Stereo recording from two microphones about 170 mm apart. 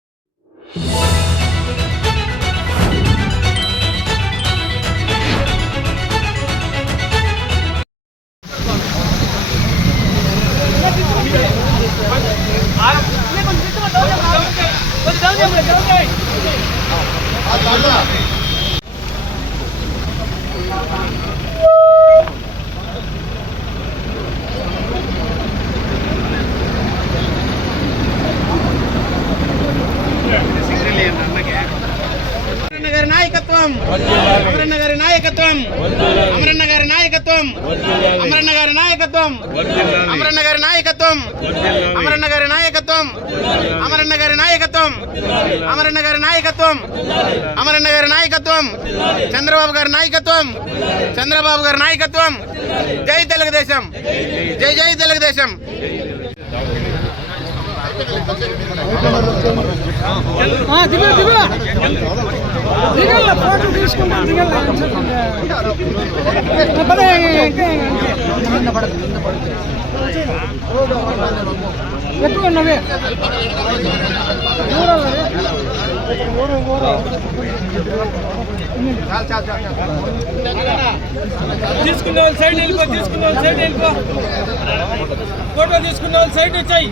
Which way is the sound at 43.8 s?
20° right (ahead or behind).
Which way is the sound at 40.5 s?
20° right (ahead or behind).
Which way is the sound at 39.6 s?
65° left (ahead or behind).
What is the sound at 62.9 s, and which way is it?
A man's voice, 25° right (ahead or behind).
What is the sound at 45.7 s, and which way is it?
A man's voice, 20° right (ahead or behind).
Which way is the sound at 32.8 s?
65° right (ahead or behind).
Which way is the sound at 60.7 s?
25° right (ahead or behind).